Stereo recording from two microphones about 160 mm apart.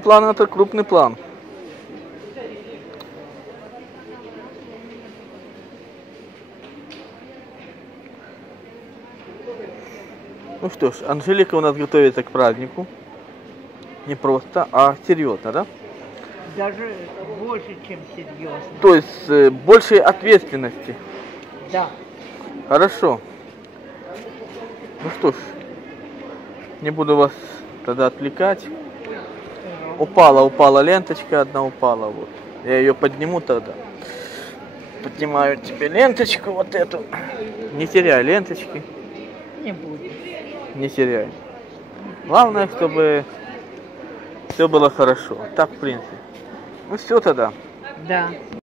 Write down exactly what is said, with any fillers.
План — это крупный план. Ну что ж, Анжелика у нас готовится к празднику. Не просто, а серьезно, да? Даже больше, чем серьезно. То есть э, большей ответственности. Да. Хорошо. Ну что ж, не буду вас тогда отвлекать. Упала, упала ленточка, одна упала. Вот. Я ее подниму тогда. Поднимаю тебе ленточку вот эту. Не теряй ленточки. Не буду. Не теряй. Главное, чтобы все было хорошо. Так, в принципе. Ну все тогда. Да.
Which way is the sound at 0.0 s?
15° right (ahead or behind).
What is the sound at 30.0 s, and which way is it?
A man's voice, 10° right (ahead or behind).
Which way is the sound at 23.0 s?
15° right (ahead or behind).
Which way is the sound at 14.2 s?
15° right (ahead or behind).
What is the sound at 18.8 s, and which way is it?
A man's voice, 15° right (ahead or behind).